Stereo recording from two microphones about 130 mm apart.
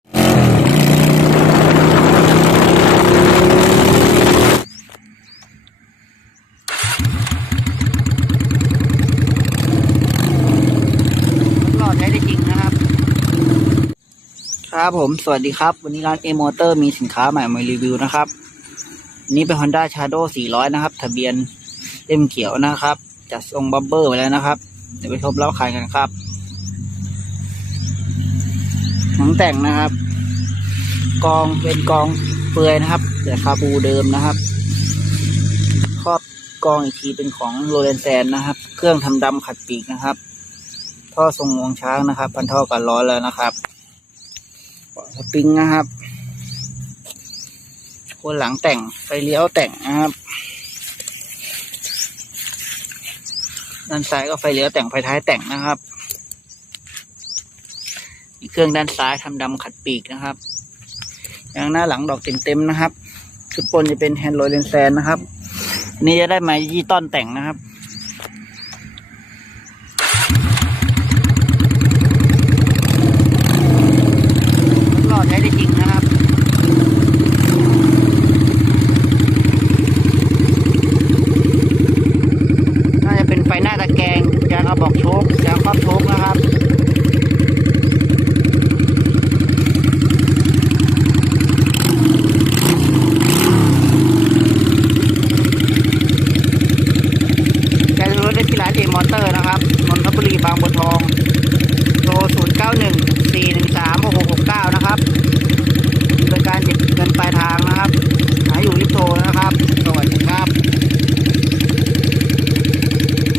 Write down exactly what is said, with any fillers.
ครับผมสวัสดีครับวันนี้ร้าน A Motor มีสินค้าใหม่มารีวิวนะครับนี้เป็น Honda Shadow สี่ร้อยนะครับทะเบียนเล่มเขียวนะครับจัดทรงบับเบิ้ลไปแล้วนะครับเดี๋ยวไปชมเล่าขายกันครับหนังแต่งนะครับกองเป็นกองเปลือยนะครับแต่คาบูเดิมนะครับครอบกองอีกทีเป็นของโรเลนแซนนะครับเครื่องทำดำขัดปีกนะครับท่อทรงงวงช้างนะครับพันท่อกันร้อนแล้วนะครับสปริงนะครับคนหลังแต่งไฟเลี้ยวแต่งนะครับด้านซ้ายก็ไฟเลี้ยวแต่งไฟท้ายแต่งนะครับอีกเครื่องด้านซ้ายทำดำขัดปีกนะครับยางหน้าหลังดอกเต็มๆนะครับชุดปนจะเป็นแฮนด์โรเลนแซนนะครับนี่จะได้มายี่ต้นแต่งนะครับใช้ได้จริงนะครับน่าจะเป็นไฟหน้าตะแกรงยางกระบอกโชคยางครอบโชคนะครับแกจะรถได้ที่ร้าน A Motor นะครับนนทบุรีบางบัวทองโทรศูนย์ เก้า หนึ่ง สี่ หนึ่ง สาม หก หก หก เก้านะครับบริการเก็บเงินปลายทางนะครับหาอยู่ที่โทรนะครับสวัสดีครับ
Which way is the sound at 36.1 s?
5° left (ahead or behind).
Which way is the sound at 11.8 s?
Centre (ahead or behind).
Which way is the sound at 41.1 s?
5° left (ahead or behind).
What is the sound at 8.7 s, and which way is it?
Vehicle, 20° left (ahead or behind).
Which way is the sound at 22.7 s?
10° right (ahead or behind).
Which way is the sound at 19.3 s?
10° right (ahead or behind).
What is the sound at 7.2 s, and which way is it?
Engine, 25° left (ahead or behind).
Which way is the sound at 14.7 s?
10° right (ahead or behind).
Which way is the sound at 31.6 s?
Centre (ahead or behind).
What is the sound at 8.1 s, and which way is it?
Vehicle, 40° left (ahead or behind).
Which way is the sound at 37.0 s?
Centre (ahead or behind).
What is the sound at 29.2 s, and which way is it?
Speech, 10° right (ahead or behind).